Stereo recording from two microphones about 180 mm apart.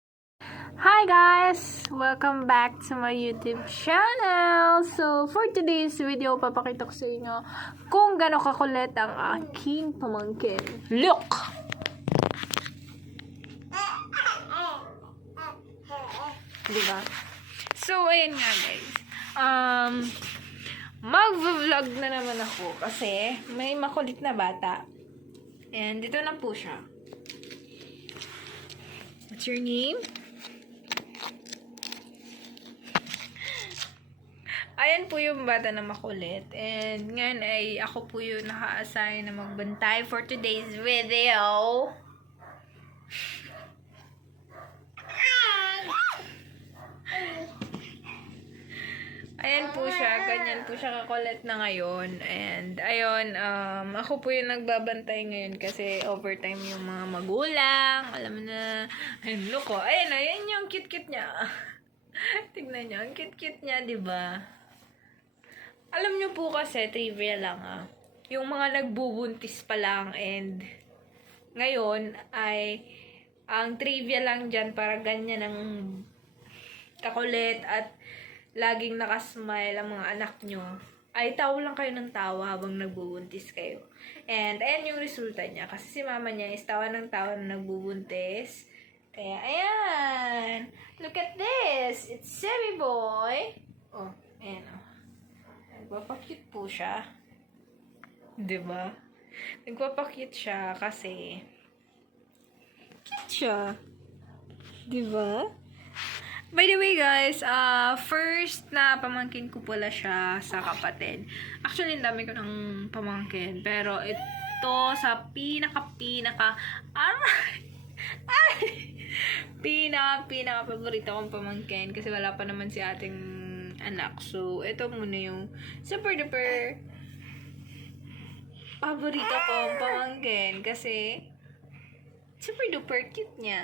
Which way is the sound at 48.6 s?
10° right (ahead or behind).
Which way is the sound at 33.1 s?
65° left (ahead or behind).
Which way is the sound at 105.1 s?
25° right (ahead or behind).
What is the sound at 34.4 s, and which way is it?
A woman's voice, 5° right (ahead or behind).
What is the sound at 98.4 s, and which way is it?
Speech, 5° left (ahead or behind).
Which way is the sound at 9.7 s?
20° left (ahead or behind).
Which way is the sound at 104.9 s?
15° right (ahead or behind).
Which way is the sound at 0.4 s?
Centre (ahead or behind).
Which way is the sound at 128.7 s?
10° left (ahead or behind).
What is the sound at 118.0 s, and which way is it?
A woman's voice, 10° right (ahead or behind).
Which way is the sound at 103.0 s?
15° right (ahead or behind).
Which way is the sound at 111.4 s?
Centre (ahead or behind).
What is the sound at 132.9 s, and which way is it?
A woman's voice, 20° right (ahead or behind).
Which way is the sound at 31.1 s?
75° left (ahead or behind).